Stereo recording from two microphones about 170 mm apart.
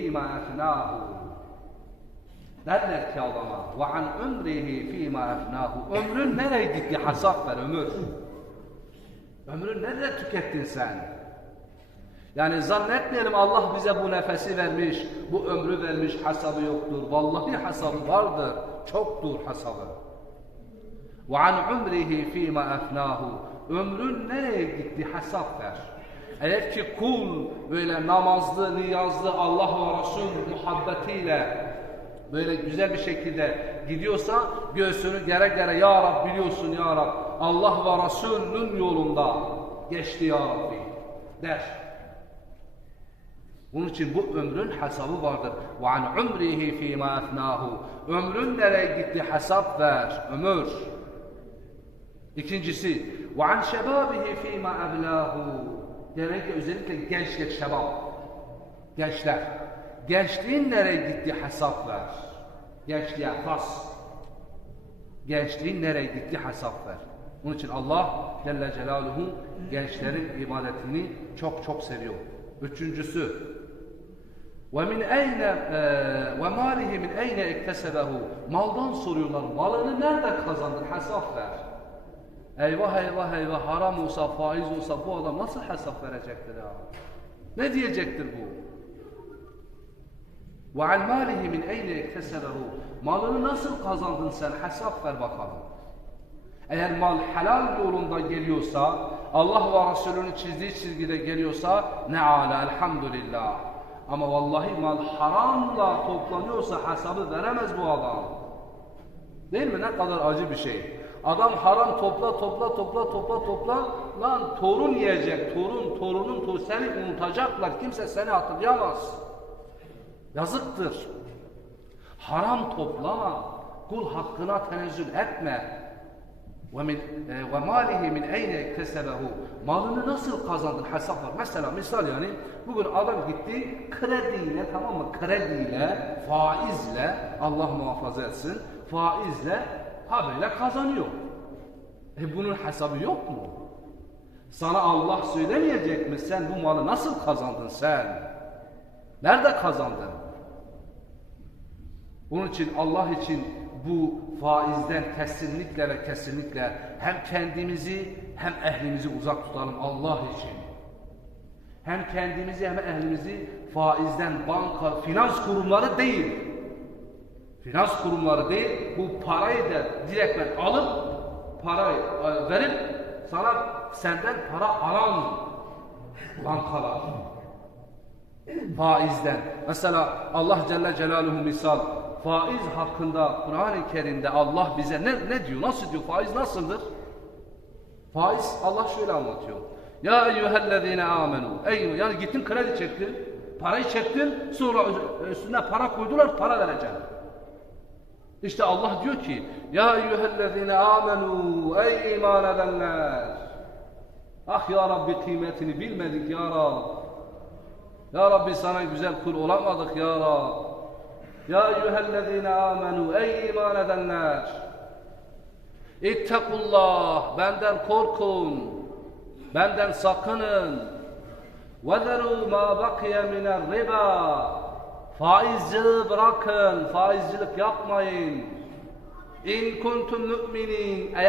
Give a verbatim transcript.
فيما أفناه derler ki adama ve an ömrihi fîmâ efnâhu, ömrün nereye gitti? Hesap ver ömür. Ömrünü nerede tükettin sen? Yani zannetmeyelim Allah bize bu nefesi vermiş, bu ömrü vermiş, hesabı yoktur. Vallahi hesabı vardır, çoktur hesabı. Ve an ömrihi fîmâ efnâhu, ömrün nereye gitti? Hesap ver. Eğer ki kul böyle namazlı, niyazlı, Allah ve Resul muhabbetiyle böyle güzel bir şekilde gidiyorsa göğsünü gere gere ya Rab biliyorsun ya Rab Allah ve Resul'ün yolunda geçti ya Rabbi der. Bunun için bu ömrün hesabı vardır. Ve an umrihi fîmâ efnâhu, ömrün nereye gitti? Hesap ver ömür. İkincisi ve an şebâbihi fîmâ eblâhu, genellikle özellikle gençlik şebab, gençler. Gençliğin nereye gitti? Hesap ver. Gençliğe has. Gençliğin nereye gitti? Hesap ver. Bunun için Allah Celle Celaluhu gençlerin ibadetini çok çok seviyor. Üçüncüsü ve min eyne ve malihi min eyne iktesebehu, maldan soruyorlar. Malını nerede kazandın? Hesap ver. Eyvah eyvah eyvah, haram olsa, faiz olsa bu adam nasıl hesap verecektir ya? Ne diyecektir bu? وَعَنْ مَالِهِ مِنْ اَيْنَ اِكْتَسَبَهُ, malını nasıl kazandın sen? Hesap ver bakalım. Eğer mal helal yolunda geliyorsa, Allah ve Resulünün çizdiği çizgide geliyorsa ne ala, elhamdülillah. Ama vallahi mal haramla toplanıyorsa hesabı veremez bu adam. Değil mi? Ne kadar acı bir şey. Adam haram topla topla topla topla topla, lan torun yiyecek, torun torunun torun, seni unutacaklar, kimse seni hatırlayamaz. Yazıktır. Haram toplama, kul hakkına tenezzül etme. Ve malihi min eyne iktesebehu, malını nasıl kazandın? Hesap var. Mesela misal yani bugün adam gitti krediyle, tamam mı? Krediyle, faizle, Allah muhafaza etsin, faizle ha böyle kazanıyor. E bunun hesabı yok mu? Sana Allah söylemeyecek mi? Sen bu malı nasıl kazandın sen? Nerede kazandın? Bunun için Allah için bu faizden kesinlikle ve kesinlikle hem kendimizi hem ehlimizi uzak tutalım Allah için. Hem kendimizi hem ehlimizi faizden, banka, finans kurumları değil. Finans kurumları değil, bu parayı da direkt alıp, parayı verip sana senden para alan bankalar. Faizden. Mesela Allah Celle Celaluhu misal faiz hakkında Kur'an-ı Kerim'de Allah bize ne, ne diyor? Nasıl diyor? Faiz nasıldır? Faiz Allah şöyle anlatıyor. Ya eyyühellezine amenu. Ey, yani gittin kredi çektin, parayı çektin, sonra üstüne para koydular, para vereceksin. İşte Allah diyor ki ya eyyühellezine amenu, ey iman edenler. Ah ya Rabbi, kıymetini bilmedik ya Rabbi. Ya Rabbi sana güzel kul olamadık ya Rab. Ya eyyühellezine amenu, ey iman edenler. İttekullah, benden korkun, benden sakının. وَذَرُوا مَا بَقِيَ مِنَ الرِّبَا, faizciliği bırakın, faizcilik yapmayın. İn kuntum mu'minin,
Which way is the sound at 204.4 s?
10° right (ahead or behind).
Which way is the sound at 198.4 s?
Centre (ahead or behind).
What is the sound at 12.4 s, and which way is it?
A man's voice, 10° right (ahead or behind).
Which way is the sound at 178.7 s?
15° right (ahead or behind).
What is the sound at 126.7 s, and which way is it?
A man's voice, 10° right (ahead or behind).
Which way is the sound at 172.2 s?
5° right (ahead or behind).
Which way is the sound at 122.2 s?
5° right (ahead or behind).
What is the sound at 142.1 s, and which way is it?
A man's voice, 15° right (ahead or behind).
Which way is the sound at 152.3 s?
10° right (ahead or behind).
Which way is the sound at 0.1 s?
5° right (ahead or behind).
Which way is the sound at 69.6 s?
15° right (ahead or behind).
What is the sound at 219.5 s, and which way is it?
A man's voice, 10° right (ahead or behind).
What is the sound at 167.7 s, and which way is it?
A man's voice, 10° right (ahead or behind).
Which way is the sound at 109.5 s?
10° right (ahead or behind).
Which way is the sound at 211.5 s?
15° right (ahead or behind).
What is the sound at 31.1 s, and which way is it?
A man's voice, 10° right (ahead or behind).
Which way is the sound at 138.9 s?
15° right (ahead or behind).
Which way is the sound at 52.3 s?
10° right (ahead or behind).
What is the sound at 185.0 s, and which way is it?
A man's voice, centre (ahead or behind).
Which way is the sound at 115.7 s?
Centre (ahead or behind).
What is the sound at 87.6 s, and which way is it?
A man's voice, 5° right (ahead or behind).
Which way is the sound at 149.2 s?
10° right (ahead or behind).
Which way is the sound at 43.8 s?
5° right (ahead or behind).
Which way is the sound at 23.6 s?
10° right (ahead or behind).